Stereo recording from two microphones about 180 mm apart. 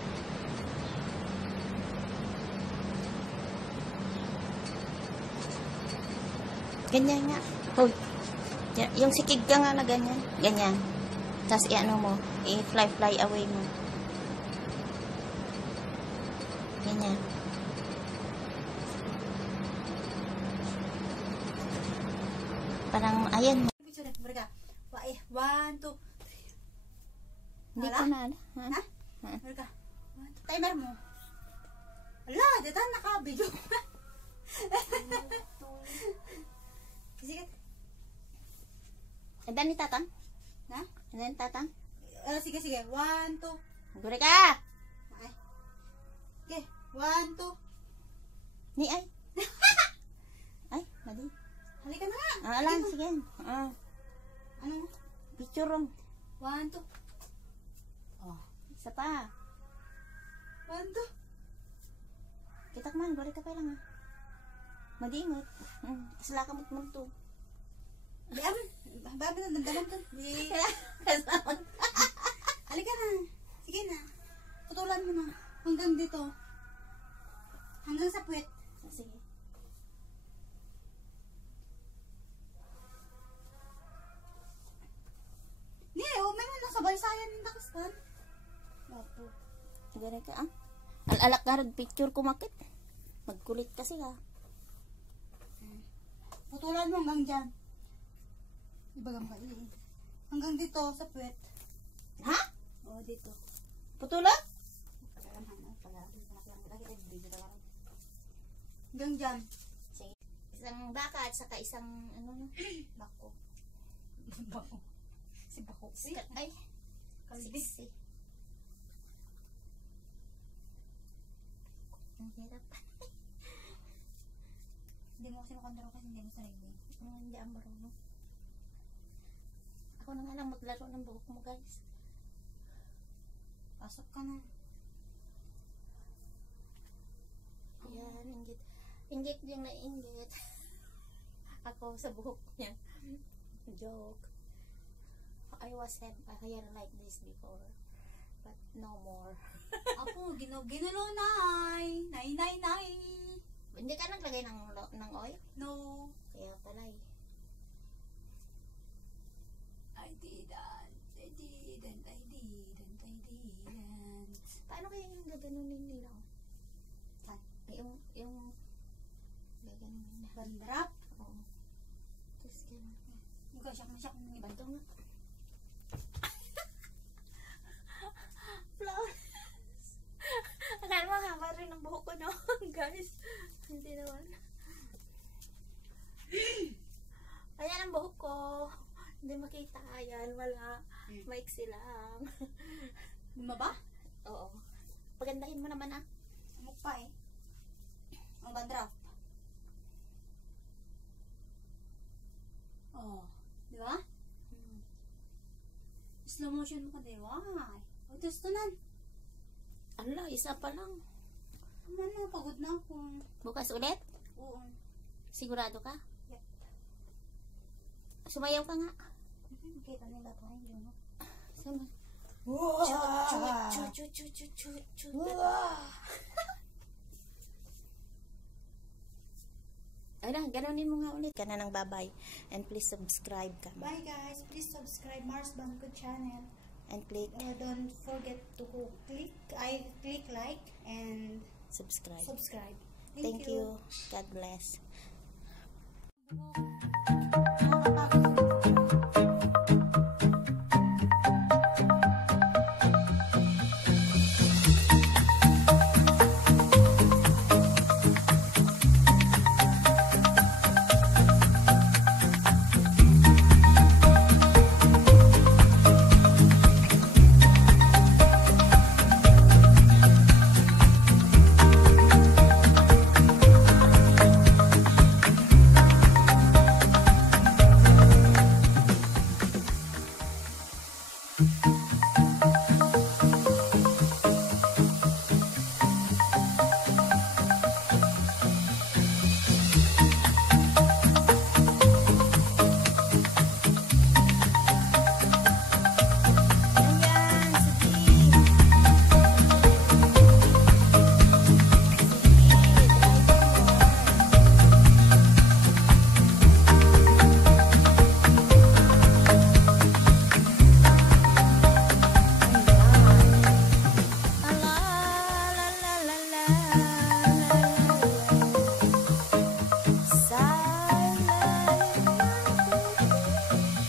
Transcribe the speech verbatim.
Ganyan nga. Hoy. Yung sikig ka nga na ganyan. Ganyan. Tapos i-ano mo. I-fly-fly away mo. Ganyan. Parang, ayan mo. One, two, three. Hindi ko na. Ha? Ha? Mereka. Timer mo. Ala, dito naka-video. Sige. Ada ni tatang? Ha? Ada ni tatang? Uh, sige, sige. One, two. Gure ka! Ay. Okay. One, two. Ni ay. Ay, mali. Halika na nga. Ah, alam, sige. Ah. Ano? Picture wrong. One, two. Oh. Isa pa. One, two. Kitak man. Gure ka pa lang ha. Mag-iingat. Hmm. Isla ka magmunto. Di amin. Babi na, nagdaman to. Di. Halika na. Sige na. Tutulan mo na. Hanggang dito. Hanggang sa puwet. Sige. Ni, oh, may mga nasabay sayan yung takastan. Bapo. Gare ka ah. Al-alak garag picture ko makit. Magkulit kasi ha. Putulan mo hanggang dyan. Ibagang ba eh. Hanggang dito sa puwet. Ha? Oo, dito. Putulan? Hanggang dyan. Sige. Isang baka at saka isang ano no? Bako. Bako. Si bako. Si ay. Kalbis eh. Ang hirap. Hindi mo kasi makandaro kasi hindi mo sarili. Mm, hindi ang marunong. Ako na nga lang maglaro ng buhok mo guys. Pasok ka na. Ayan, inggit. Inggit yung nainggit. Ako sa buhok niya. Joke. I was have a hair like this before. But no more. Ako, ginalo nay. Nay, nay, nay. Hindi ka naglagay ng, ng oil? No. Kaya pala eh. I didn't. I didn't. I didn't. I didn't. Paano kaya yung gaganunin nila? Yung, yung, ganun na. Bandrap? Oo. Tapos ganun. Yung kasyak-masyak ng iba ito nga. Flawless. Akala mo, haba rin ang buhok ko, no? Guys, hindi naman. Ayan ang buhok ko. Hindi makita. Ayan, wala. Maiksi lang. Bumaba? Oo. Pagandahin mo naman, ah. Amok pa, eh. Ang bandrap. Oh. Di ba? Hmm. Slow motion mo ka, di ba? O, gusto nan. Ala, isa pa lang. Ano na, pagod na akong... Bukas ulit? Oo. Sigurado ka? Yep. Sumayaw ka nga. Makita nila ito ngayon, yun. Sama. Chu, chu, chu, chu, chu, chu, chu. Ay na, ganonin mo nga ulit. Ka na ng babay. And please subscribe ka. Bye guys. Please subscribe Mars Bangko channel. And click. Uh, don't forget to click. I click like and subscribe. Subscribe. Thank, Thank you. you. God bless.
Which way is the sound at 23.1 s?
Centre (ahead or behind).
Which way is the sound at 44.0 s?
10° right (ahead or behind).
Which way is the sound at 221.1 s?
10° right (ahead or behind).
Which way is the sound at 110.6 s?
15° right (ahead or behind).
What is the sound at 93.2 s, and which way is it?
A woman's voice, 15° right (ahead or behind).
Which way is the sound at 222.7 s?
15° right (ahead or behind).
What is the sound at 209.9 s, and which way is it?
Speech, 10° right (ahead or behind).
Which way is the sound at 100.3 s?
15° right (ahead or behind).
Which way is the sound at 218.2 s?
10° right (ahead or behind).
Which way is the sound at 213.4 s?
10° right (ahead or behind).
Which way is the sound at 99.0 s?
15° right (ahead or behind).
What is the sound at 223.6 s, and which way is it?
Speech, centre (ahead or behind).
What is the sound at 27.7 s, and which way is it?
A child's voice, 15° right (ahead or behind).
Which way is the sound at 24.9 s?
15° right (ahead or behind).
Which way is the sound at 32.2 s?
15° right (ahead or behind).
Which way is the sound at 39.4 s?
10° right (ahead or behind).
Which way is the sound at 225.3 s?
15° right (ahead or behind).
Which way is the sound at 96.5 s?
10° right (ahead or behind).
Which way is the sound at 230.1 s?
10° right (ahead or behind).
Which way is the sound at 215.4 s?
10° right (ahead or behind).